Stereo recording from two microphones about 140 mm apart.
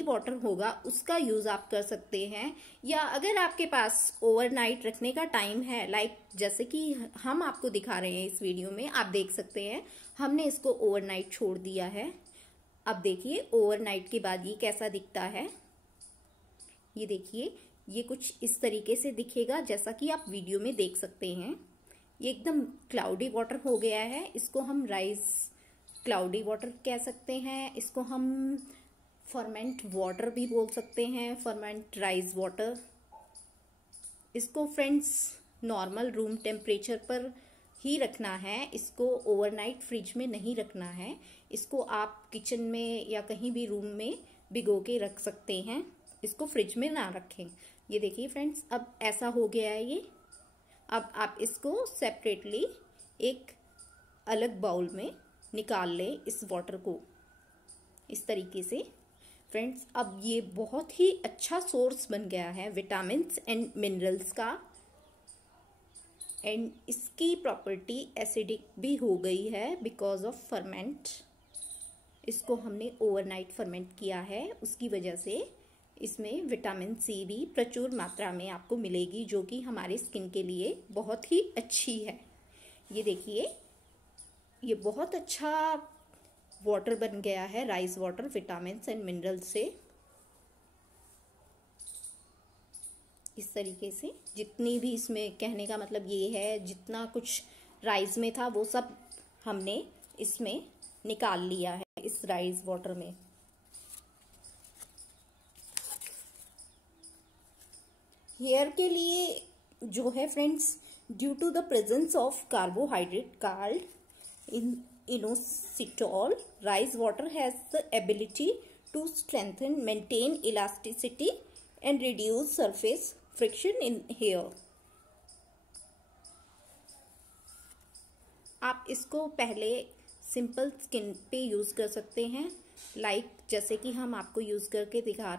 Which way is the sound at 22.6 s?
10° left (ahead or behind).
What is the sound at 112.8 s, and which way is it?
Speech, 10° left (ahead or behind).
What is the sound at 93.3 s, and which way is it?
A woman's voice, 5° left (ahead or behind).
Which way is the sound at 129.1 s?
10° left (ahead or behind).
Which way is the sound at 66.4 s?
5° left (ahead or behind).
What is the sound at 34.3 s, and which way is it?
A woman's voice, 5° left (ahead or behind).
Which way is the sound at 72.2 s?
5° left (ahead or behind).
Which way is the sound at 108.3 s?
25° left (ahead or behind).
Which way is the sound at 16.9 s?
10° left (ahead or behind).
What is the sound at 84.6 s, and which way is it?
A woman's voice, 5° left (ahead or behind).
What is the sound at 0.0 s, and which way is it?
A woman's voice, 5° left (ahead or behind).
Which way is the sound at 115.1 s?
20° left (ahead or behind).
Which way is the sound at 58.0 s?
Centre (ahead or behind).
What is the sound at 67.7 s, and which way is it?
A woman's voice, 5° left (ahead or behind).